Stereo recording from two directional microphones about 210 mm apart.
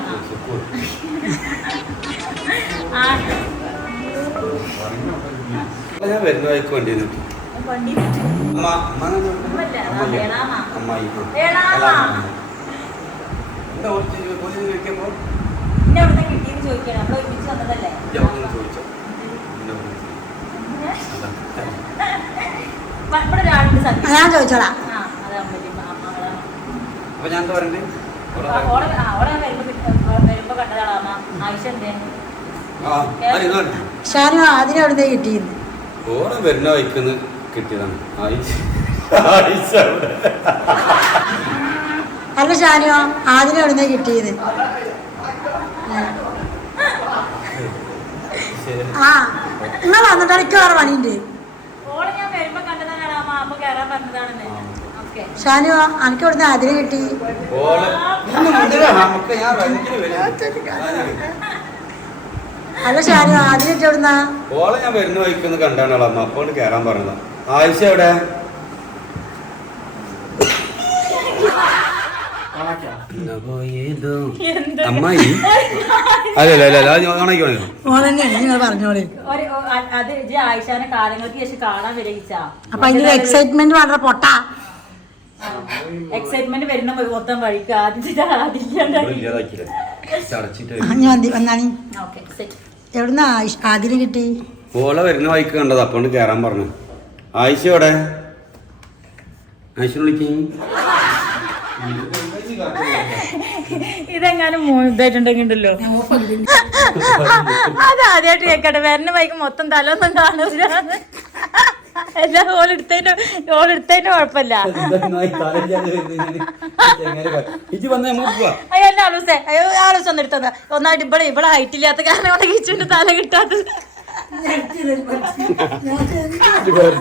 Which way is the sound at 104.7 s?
10° right (ahead or behind).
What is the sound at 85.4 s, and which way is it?
Gasp, centre (ahead or behind).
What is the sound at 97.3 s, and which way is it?
A man's voice, 20° left (ahead or behind).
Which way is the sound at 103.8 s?
5° right (ahead or behind).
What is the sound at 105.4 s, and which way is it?
A man's voice, 45° right (ahead or behind).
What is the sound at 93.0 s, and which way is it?
A man's voice, centre (ahead or behind).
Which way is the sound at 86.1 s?
10° right (ahead or behind).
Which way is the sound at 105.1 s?
25° right (ahead or behind).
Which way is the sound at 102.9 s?
Centre (ahead or behind).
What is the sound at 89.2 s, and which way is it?
A man's voice, centre (ahead or behind).